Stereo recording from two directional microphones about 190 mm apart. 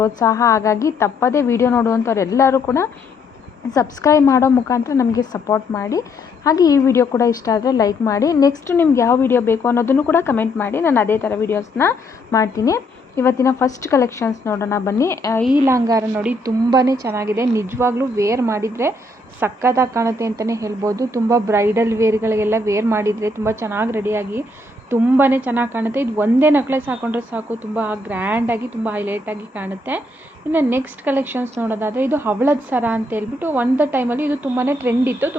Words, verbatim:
ಪ್ರೋತ್ಸಾಹ. ಹಾಗಾಗಿ ತಪ್ಪದೇ ವಿಡಿಯೋ ನೋಡುವಂಥವ್ರು ಎಲ್ಲರೂ ಕೂಡ ಸಬ್ಸ್ಕ್ರೈಬ್ ಮಾಡೋ ಮುಖಾಂತರ ನಮಗೆ ಸಪೋರ್ಟ್ ಮಾಡಿ. ಹಾಗೆ ಈ ವಿಡಿಯೋ ಕೂಡ ಇಷ್ಟ ಆದರೆ ಲೈಕ್ ಮಾಡಿ. ನೆಕ್ಸ್ಟ್ ನಿಮ್ಗೆ ಯಾವ ವಿಡಿಯೋ ಬೇಕು ಅನ್ನೋದನ್ನು ಕೂಡ ಕಮೆಂಟ್ ಮಾಡಿ, ನಾನು ಅದೇ ಥರ ವೀಡಿಯೋಸ್ನ ಮಾಡ್ತೀನಿ. ಇವತ್ತಿನ ಫಸ್ಟ್ ಕಲೆಕ್ಷನ್ಸ್ ನೋಡೋಣ ಬನ್ನಿ. ಈ ಲಾಂಗಾರ ನೋಡಿ ತುಂಬಾ ಚೆನ್ನಾಗಿದೆ, ನಿಜವಾಗ್ಲೂ ವೇರ್ ಮಾಡಿದರೆ ಸಕ್ಕತ್ತಾಗಿ ಕಾಣುತ್ತೆ ಅಂತಲೇ ಹೇಳ್ಬೋದು. ತುಂಬ ಬ್ರೈಡಲ್ ವೇರ್ಗಳಿಗೆಲ್ಲ ವೇರ್ ಮಾಡಿದರೆ ತುಂಬ ಚೆನ್ನಾಗಿ ರೆಡಿಯಾಗಿ ತುಂಬಾ ಚೆನ್ನಾಗಿ ಕಾಣುತ್ತೆ. ಇದು ಒಂದೇ ನೆಕ್ಲೆಸ್ ಹಾಕೊಂಡ್ರೆ ಸಾಕು, ತುಂಬ ಗ್ರ್ಯಾಂಡಾಗಿ ತುಂಬ ಹೈಲೈಟಾಗಿ ಕಾಣುತ್ತೆ. ಇನ್ನು ನೆಕ್ಸ್ಟ್ ಕಲೆಕ್ಷನ್ಸ್ ನೋಡೋದಾದರೆ ಇದು ಹವಳದ ಸರ ಅಂತ ಹೇಳ್ಬಿಟ್ಟು ಒಂದು ಟೈಮಲ್ಲಿ ಇದು ತುಂಬಾ ಟ್ರೆಂಡ್ ಇತ್ತು.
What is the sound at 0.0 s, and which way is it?
A woman's voice, 15° left (ahead or behind).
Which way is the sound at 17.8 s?
15° right (ahead or behind).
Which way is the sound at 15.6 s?
15° right (ahead or behind).